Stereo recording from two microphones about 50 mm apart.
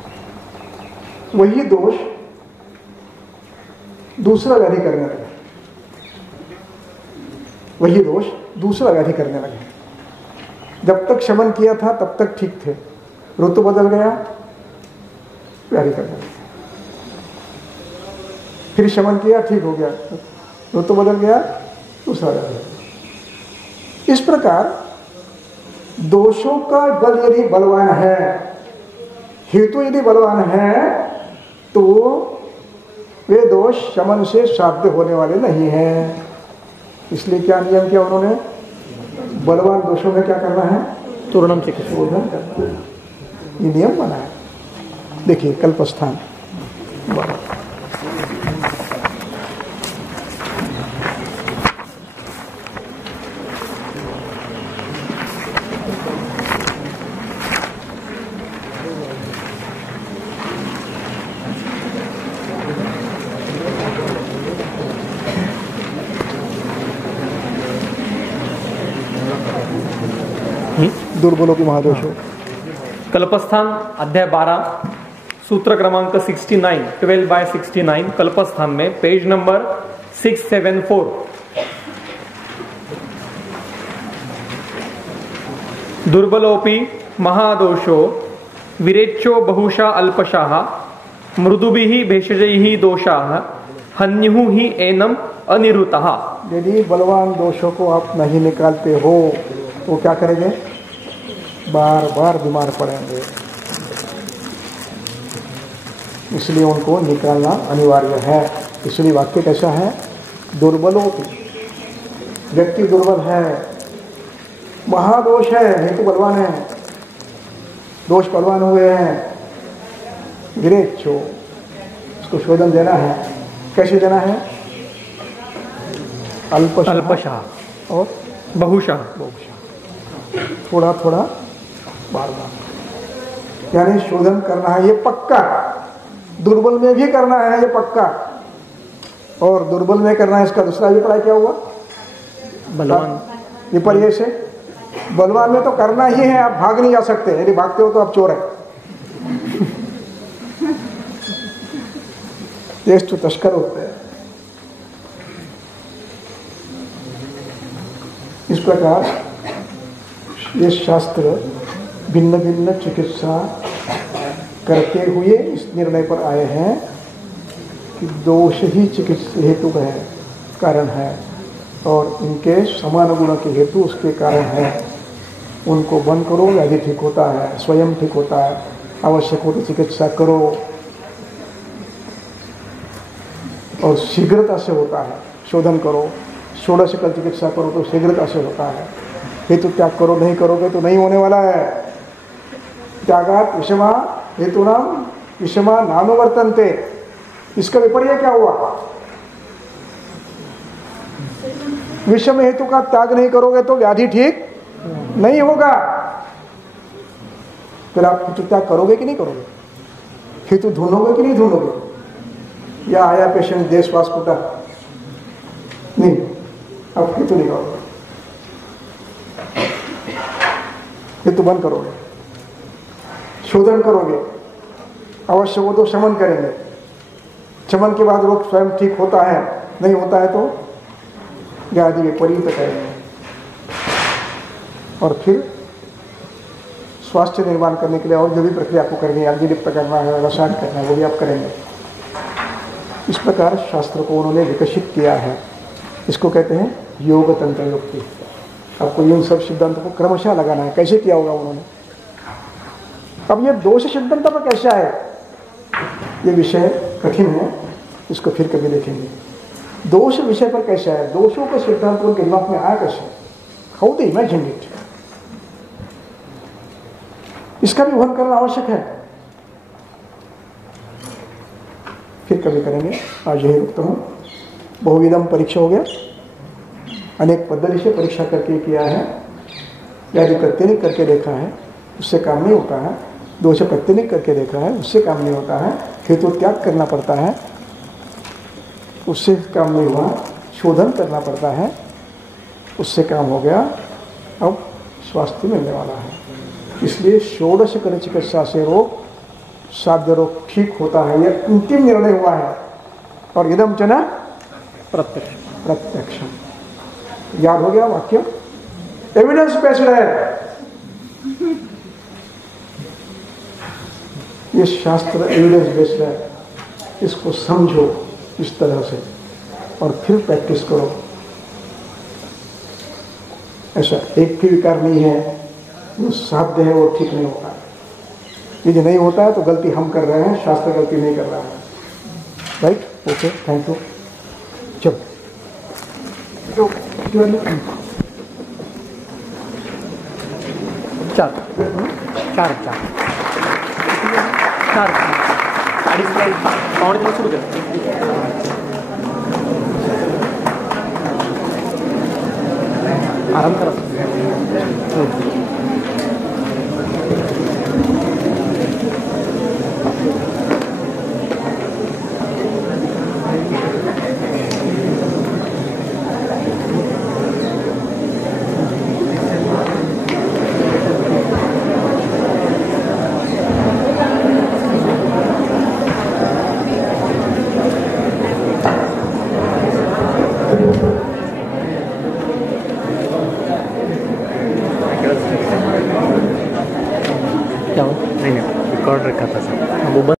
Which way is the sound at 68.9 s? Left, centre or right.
Right.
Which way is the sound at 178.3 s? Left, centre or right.
Left.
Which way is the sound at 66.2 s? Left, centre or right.
Centre.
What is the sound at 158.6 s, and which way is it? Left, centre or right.
Speech, left.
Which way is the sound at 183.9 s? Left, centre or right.
Centre.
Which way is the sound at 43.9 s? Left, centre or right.
Right.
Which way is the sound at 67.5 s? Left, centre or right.
Right.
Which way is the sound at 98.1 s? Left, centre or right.
Left.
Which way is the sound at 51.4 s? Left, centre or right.
Left.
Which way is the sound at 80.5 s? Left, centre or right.
Left.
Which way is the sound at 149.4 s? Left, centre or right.
Left.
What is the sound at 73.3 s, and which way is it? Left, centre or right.
A man's voice, left.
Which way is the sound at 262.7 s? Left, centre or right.
Centre.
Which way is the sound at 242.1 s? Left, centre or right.
Right.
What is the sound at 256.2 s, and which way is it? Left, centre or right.
Speech, centre.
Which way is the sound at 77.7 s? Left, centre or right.
Left.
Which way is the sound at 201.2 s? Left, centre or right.
Right.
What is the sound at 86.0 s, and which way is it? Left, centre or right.
A man's voice, left.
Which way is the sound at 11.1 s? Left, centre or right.
Centre.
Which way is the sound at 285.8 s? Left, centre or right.
Left.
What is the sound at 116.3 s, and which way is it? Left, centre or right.
Speech, left.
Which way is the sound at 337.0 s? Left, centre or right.
Left.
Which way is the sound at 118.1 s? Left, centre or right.
Left.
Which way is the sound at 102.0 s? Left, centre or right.
Left.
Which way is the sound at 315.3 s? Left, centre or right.
Left.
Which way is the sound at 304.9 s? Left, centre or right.
Left.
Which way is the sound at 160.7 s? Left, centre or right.
Centre.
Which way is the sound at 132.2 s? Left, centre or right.
Right.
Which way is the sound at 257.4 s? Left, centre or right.
Right.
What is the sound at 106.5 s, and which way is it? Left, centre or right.
A man's voice, left.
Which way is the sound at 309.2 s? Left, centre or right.
Centre.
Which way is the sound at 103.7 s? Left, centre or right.
Left.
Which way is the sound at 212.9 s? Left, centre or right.
Centre.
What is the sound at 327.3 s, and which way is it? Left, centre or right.
Speech, centre.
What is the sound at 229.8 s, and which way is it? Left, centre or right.
Speech, centre.